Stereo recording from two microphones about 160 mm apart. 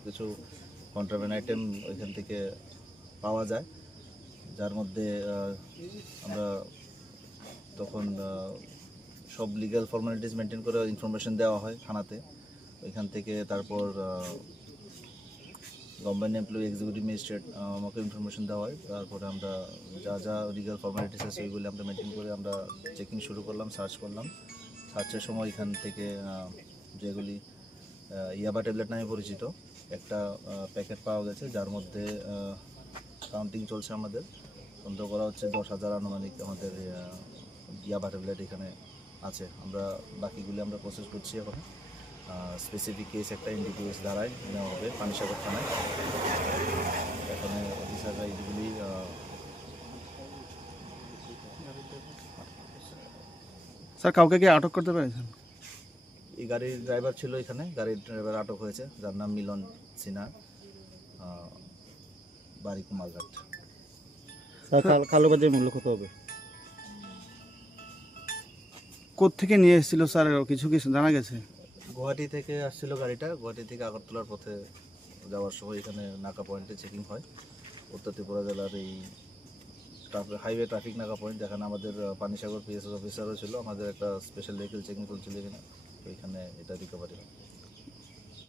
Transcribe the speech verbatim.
কিছু contraband item ওইখান থেকে পাওয়া যায়, যার মধ্যে আমরা তখন সব লিগ্যাল ফর্মালিটিস মেনটেন করে ইনফরমেশন দেওয়া হয় থানাতে। ওইখান থেকে তারপর গভর্নমেন্ট এমপ্লয়ি এক্সিকিউটিভ ম্যাজিস্ট্রেট আমাকে ইনফরমেশন দেওয়া হয়। তারপরে আমরা যা যা লিগ্যাল ফর্মালিটিস আছে ওইগুলি আমরা মেনটেন করে আমরা চেকিং শুরু করলাম, সার্চ করলাম। সার্চের সময় এখান থেকে যেগুলি ইয়াবা ট্যাবলেট নামে পরিচিত একটা প্যাকেট পাওয়া গেছে, যার মধ্যে কাউন্টিং চলছে। আমাদের সন্দেহ করা হচ্ছে দশ হাজার আনুমানিক আমাদের ইয়াবা ট্যাবলেট এখানে আছে। আমরা বাকিগুলি আমরা প্রসেস করছি এখন। স্পেসিফিক কেস একটা এনডিপিএস দ্বারাই নেওয়া হবে পানিসাগর থানায়। এখানে অফিসাররা এইগুলি স্যার কাউকে কি আটক করতে পেরেছেন? এই গাড়ির ড্রাইভার ছিল এখানে, গাড়ির ড্রাইভার আটক হয়েছে, যার নাম মিলন সিনহা, বাড়ি কুমারঘাট। স্যার কালোবাজারের মূল্য কত হবে? কোত্থেকে নিয়ে এসেছিল স্যার কিছু কিছু জানা গেছে? গুয়াহাটি থেকে আসছিল গাড়িটা, গুয়াহাটি থেকে আগরতলার পথে যাওয়ার সময় এখানে নাকা পয়েন্টে চেকিং হয়। উত্তর ত্রিপুরা জেলার এই হাইওয়ে ট্রাফিক নাকা পয়েন্ট, যেখানে আমাদের পানিসাগর পিএসএস অফিসারও ছিল, আমাদের একটা স্পেশাল ভেহিকেল চেকিং চলছিল এখানে, ওইখানে এটা রিকভারি হয়।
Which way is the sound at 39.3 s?
10° right (ahead or behind).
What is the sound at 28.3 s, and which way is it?
Speech, 5° right (ahead or behind).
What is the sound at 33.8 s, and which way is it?
Speech, 10° right (ahead or behind).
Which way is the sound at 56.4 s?
10° right (ahead or behind).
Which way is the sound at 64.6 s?
45° right (ahead or behind).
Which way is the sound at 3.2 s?
10° right (ahead or behind).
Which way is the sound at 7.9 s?
10° right (ahead or behind).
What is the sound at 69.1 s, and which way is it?
Speech, centre (ahead or behind).